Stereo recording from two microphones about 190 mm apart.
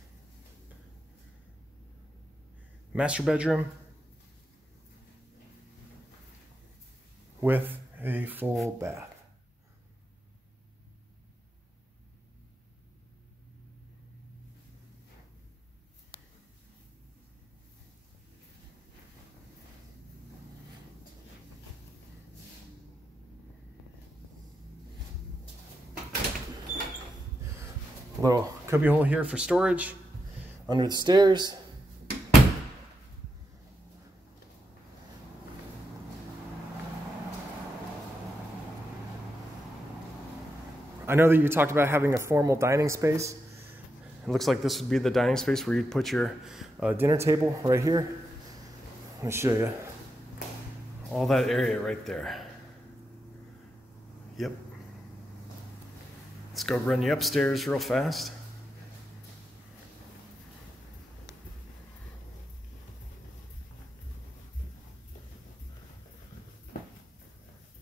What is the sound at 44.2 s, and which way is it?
A man's voice, centre (ahead or behind).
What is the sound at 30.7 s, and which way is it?
Speech, 20° right (ahead or behind).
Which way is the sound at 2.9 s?
5° right (ahead or behind).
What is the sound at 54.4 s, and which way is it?
Speech, centre (ahead or behind).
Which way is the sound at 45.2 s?
5° left (ahead or behind).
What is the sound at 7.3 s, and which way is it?
Speech, 10° right (ahead or behind).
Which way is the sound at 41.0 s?
10° right (ahead or behind).